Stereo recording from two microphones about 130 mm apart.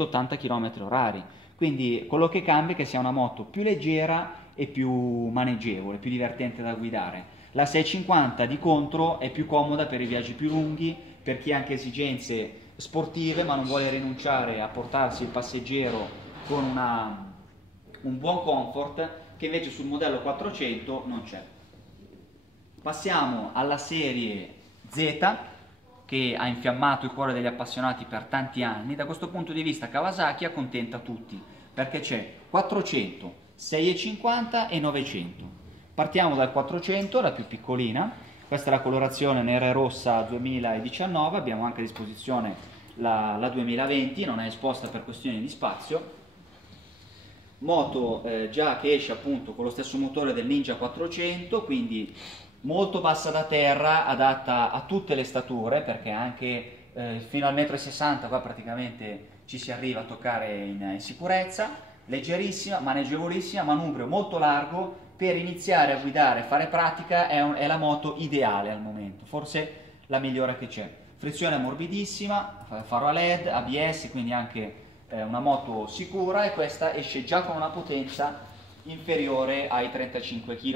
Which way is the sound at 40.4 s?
55° right (ahead or behind).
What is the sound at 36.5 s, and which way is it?
Speech, 40° right (ahead or behind).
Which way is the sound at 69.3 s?
60° right (ahead or behind).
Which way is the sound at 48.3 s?
75° right (ahead or behind).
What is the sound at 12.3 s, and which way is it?
A man's voice, 45° left (ahead or behind).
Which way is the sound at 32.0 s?
30° right (ahead or behind).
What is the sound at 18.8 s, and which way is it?
Speech, 55° left (ahead or behind).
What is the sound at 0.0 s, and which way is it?
A man's voice, 35° left (ahead or behind).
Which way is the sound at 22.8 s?
85° left.